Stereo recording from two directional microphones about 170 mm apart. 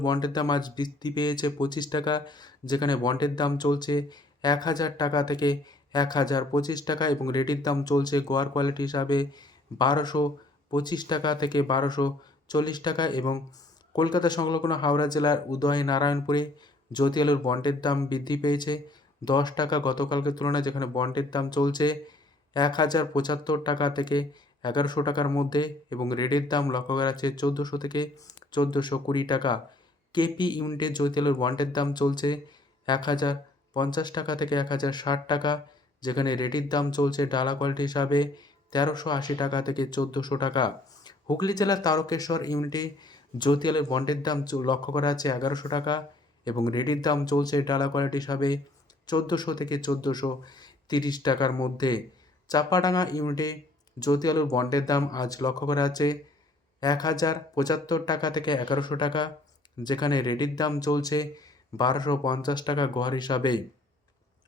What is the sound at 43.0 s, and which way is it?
Speech, 25° left (ahead or behind).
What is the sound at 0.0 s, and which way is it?
Speech, 25° left (ahead or behind).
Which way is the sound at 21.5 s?
25° left (ahead or behind).